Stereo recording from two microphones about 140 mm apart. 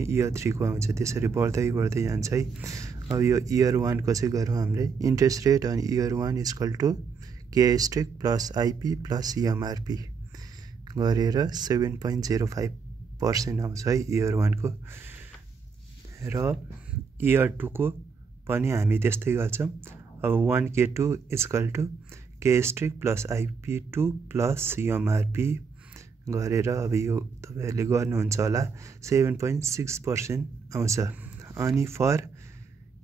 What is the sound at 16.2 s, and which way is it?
Speech, 20° right (ahead or behind).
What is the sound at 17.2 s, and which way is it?
Speech, 15° right (ahead or behind).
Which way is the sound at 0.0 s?
20° right (ahead or behind).